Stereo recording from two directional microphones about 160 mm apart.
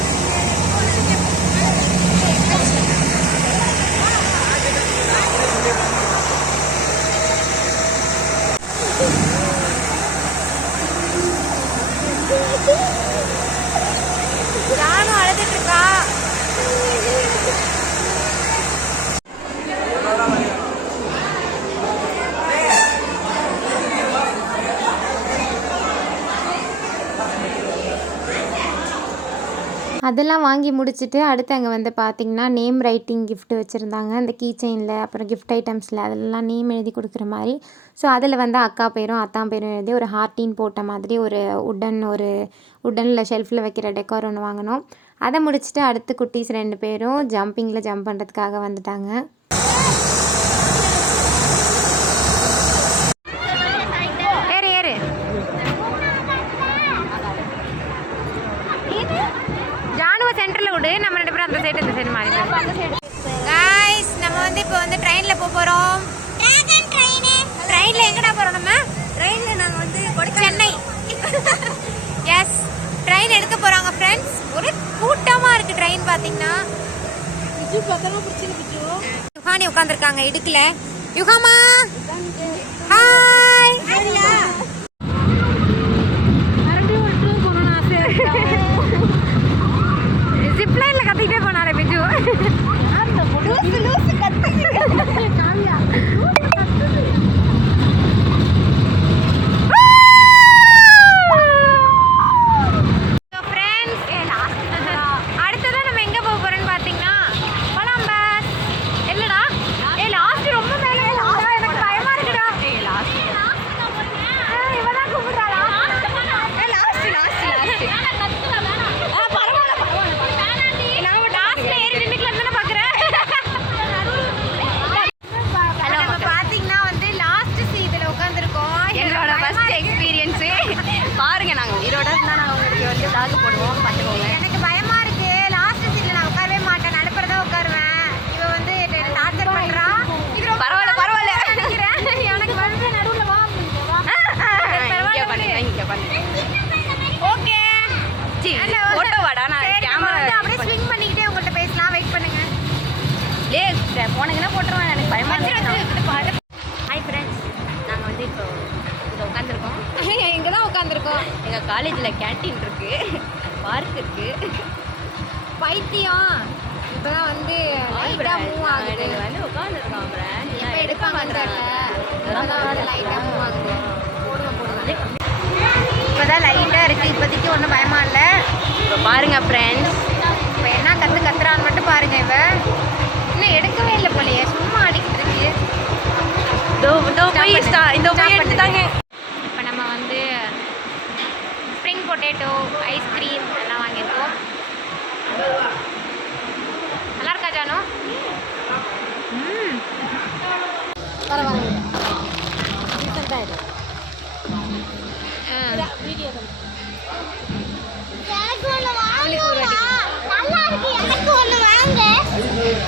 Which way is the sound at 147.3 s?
35° left (ahead or behind).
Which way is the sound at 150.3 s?
20° left (ahead or behind).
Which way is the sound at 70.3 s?
5° right (ahead or behind).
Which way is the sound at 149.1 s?
5° right (ahead or behind).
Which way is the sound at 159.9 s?
30° left (ahead or behind).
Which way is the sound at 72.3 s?
5° right (ahead or behind).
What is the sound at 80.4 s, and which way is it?
A woman's voice, 45° left (ahead or behind).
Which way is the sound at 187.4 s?
Centre (ahead or behind).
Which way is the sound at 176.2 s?
15° left (ahead or behind).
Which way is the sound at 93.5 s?
45° left (ahead or behind).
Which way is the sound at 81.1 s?
20° left (ahead or behind).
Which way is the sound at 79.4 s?
10° left (ahead or behind).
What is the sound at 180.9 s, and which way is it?
Speech, 20° left (ahead or behind).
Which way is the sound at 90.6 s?
10° left (ahead or behind).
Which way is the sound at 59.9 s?
15° left (ahead or behind).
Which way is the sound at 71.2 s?
20° left (ahead or behind).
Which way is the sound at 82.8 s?
15° left (ahead or behind).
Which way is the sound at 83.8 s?
90° left.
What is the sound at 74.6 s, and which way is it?
Vehicle, 5° right (ahead or behind).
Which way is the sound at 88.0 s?
15° left (ahead or behind).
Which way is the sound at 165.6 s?
25° left (ahead or behind).